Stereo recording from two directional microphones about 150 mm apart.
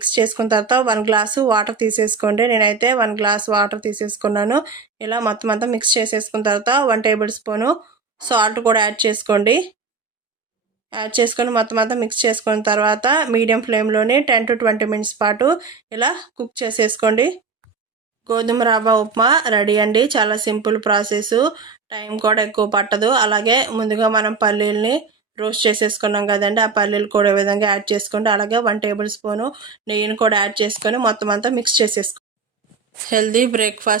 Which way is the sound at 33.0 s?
65° right (ahead or behind).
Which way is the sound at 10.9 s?
35° right (ahead or behind).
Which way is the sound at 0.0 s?
30° right (ahead or behind).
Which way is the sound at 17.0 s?
30° right (ahead or behind).